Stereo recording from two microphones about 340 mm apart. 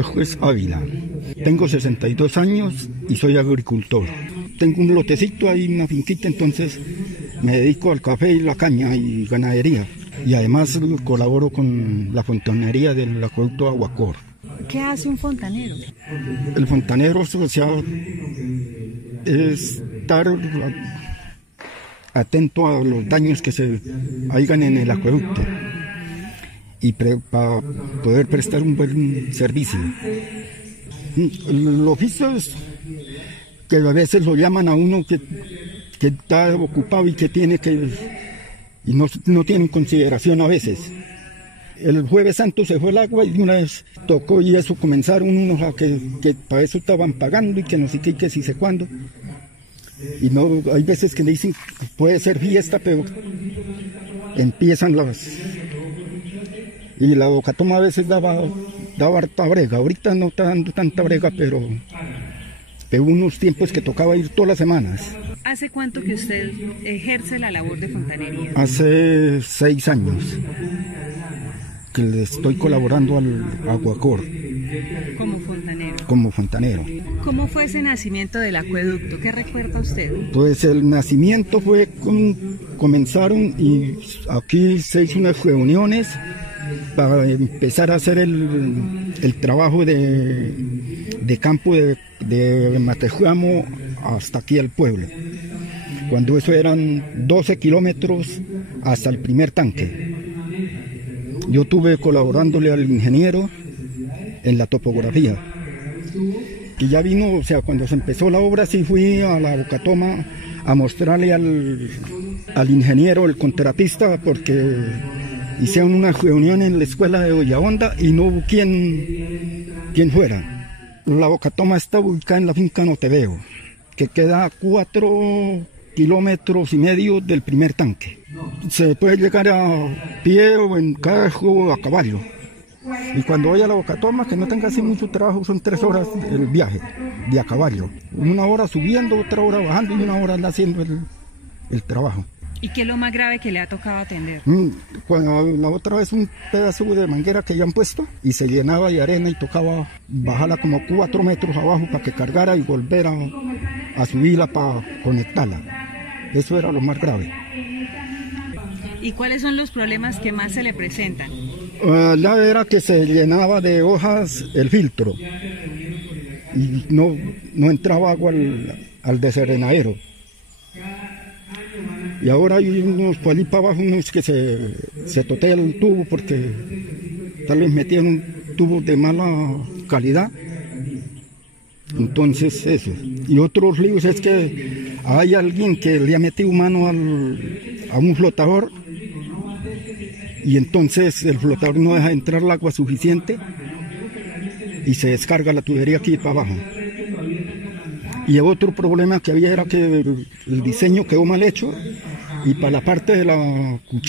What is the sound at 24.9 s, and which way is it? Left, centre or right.
A man's voice, right.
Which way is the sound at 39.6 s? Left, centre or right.
Right.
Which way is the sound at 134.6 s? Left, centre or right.
Centre.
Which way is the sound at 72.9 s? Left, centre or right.
Right.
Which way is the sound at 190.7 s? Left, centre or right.
Right.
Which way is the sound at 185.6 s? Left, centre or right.
Centre.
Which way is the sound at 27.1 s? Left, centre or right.
Right.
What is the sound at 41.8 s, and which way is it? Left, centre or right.
Speech, right.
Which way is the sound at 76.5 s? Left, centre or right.
Right.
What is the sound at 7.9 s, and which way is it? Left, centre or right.
A man's voice, right.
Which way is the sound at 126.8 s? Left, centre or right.
Right.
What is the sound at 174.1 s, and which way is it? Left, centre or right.
Speech, right.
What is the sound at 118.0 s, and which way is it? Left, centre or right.
A man's voice, right.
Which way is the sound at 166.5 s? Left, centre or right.
Right.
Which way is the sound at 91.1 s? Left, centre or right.
Right.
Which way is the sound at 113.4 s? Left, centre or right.
Right.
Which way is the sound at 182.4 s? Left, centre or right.
Right.